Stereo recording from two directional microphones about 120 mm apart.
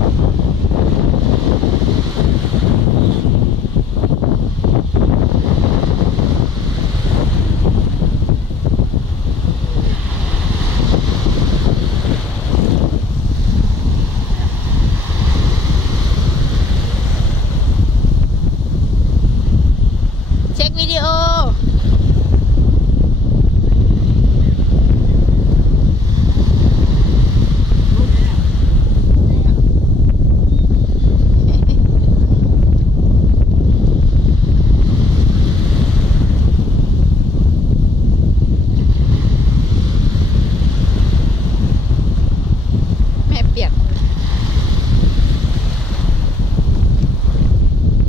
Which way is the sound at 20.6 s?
35° left (ahead or behind).